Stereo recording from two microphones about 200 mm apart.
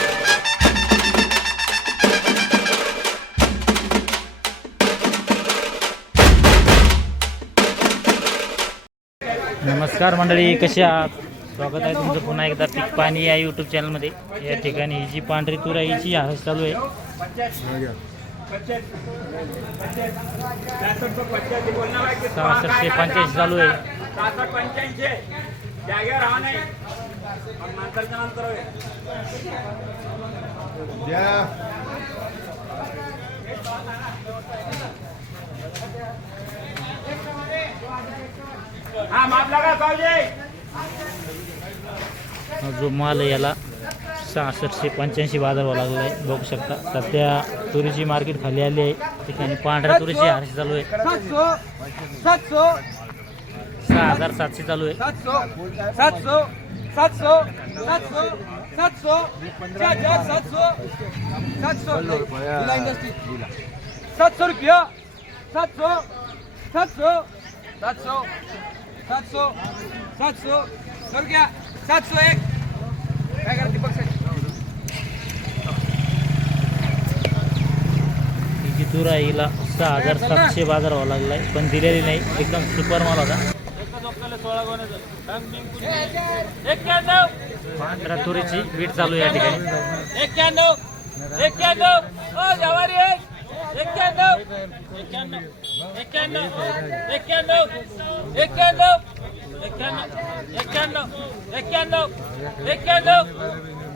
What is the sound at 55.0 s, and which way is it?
Speech, 15° left (ahead or behind).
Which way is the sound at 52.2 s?
20° left (ahead or behind).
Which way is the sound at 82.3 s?
45° right (ahead or behind).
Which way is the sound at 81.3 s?
40° right (ahead or behind).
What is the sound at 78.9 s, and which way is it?
A man's voice, 5° right (ahead or behind).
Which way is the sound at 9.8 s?
15° right (ahead or behind).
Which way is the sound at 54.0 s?
Centre (ahead or behind).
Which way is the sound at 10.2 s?
Centre (ahead or behind).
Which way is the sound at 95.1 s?
30° right (ahead or behind).